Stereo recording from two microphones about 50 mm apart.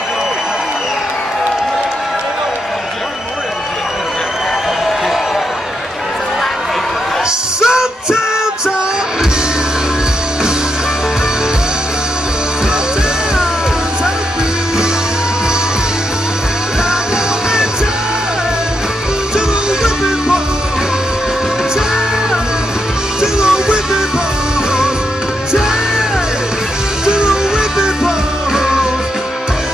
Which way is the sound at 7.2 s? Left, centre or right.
Centre.